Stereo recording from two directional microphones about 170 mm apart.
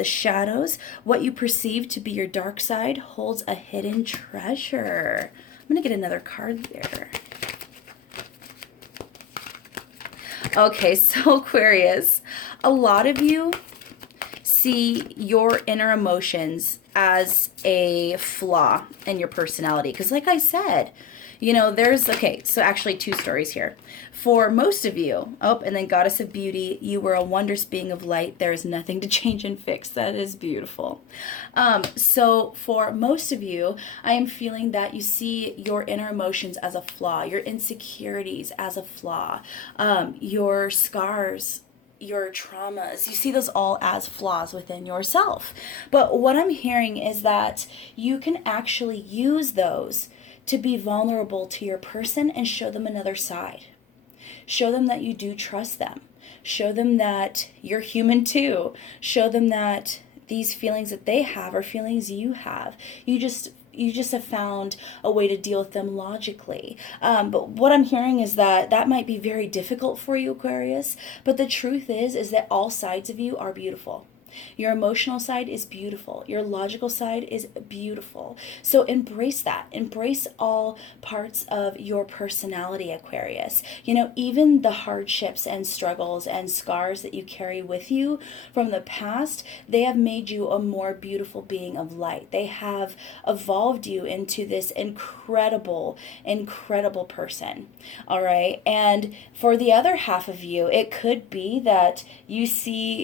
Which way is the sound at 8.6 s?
60° left (ahead or behind).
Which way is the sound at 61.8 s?
45° left (ahead or behind).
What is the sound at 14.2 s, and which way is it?
Speech, 55° left (ahead or behind).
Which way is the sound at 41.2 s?
50° left (ahead or behind).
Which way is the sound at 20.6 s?
50° left (ahead or behind).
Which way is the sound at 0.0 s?
50° left (ahead or behind).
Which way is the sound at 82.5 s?
45° left (ahead or behind).